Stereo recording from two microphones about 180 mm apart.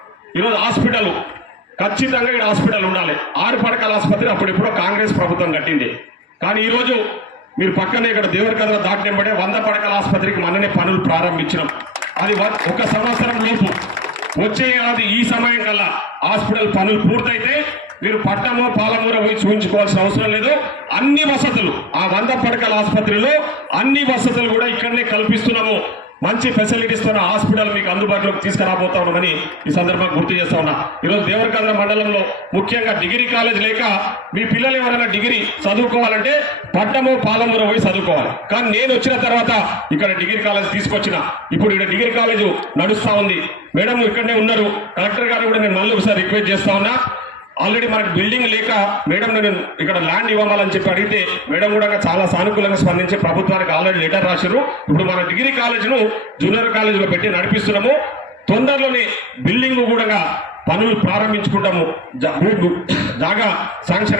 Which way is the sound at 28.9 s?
75° right (ahead or behind).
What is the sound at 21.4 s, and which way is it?
A man's voice, 75° right (ahead or behind).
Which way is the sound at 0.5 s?
75° right (ahead or behind).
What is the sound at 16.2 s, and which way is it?
A man's voice, 75° right (ahead or behind).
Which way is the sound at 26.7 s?
80° right.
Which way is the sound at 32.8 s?
75° right (ahead or behind).